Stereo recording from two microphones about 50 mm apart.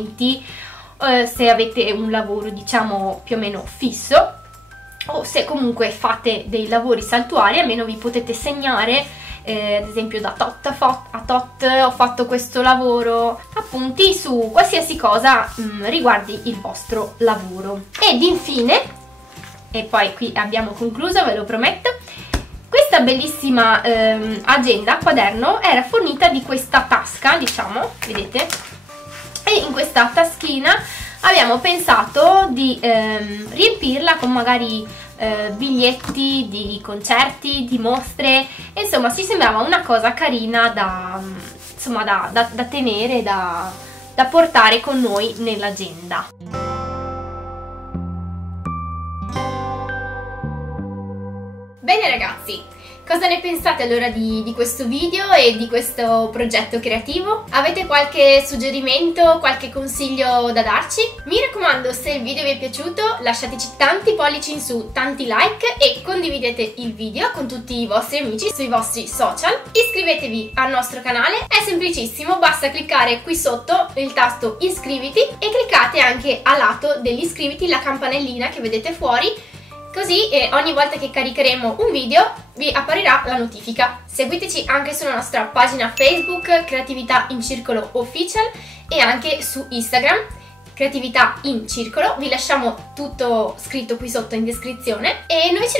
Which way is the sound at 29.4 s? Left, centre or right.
Right.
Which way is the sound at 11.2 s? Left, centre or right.
Right.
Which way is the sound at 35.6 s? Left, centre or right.
Right.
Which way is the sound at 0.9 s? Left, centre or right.
Right.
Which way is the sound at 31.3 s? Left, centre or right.
Right.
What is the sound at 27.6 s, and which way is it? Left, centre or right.
Speech, centre.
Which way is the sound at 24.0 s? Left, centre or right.
Right.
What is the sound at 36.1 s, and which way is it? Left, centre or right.
A woman's voice, right.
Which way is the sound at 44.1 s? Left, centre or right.
Right.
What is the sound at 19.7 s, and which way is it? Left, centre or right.
A woman's voice, right.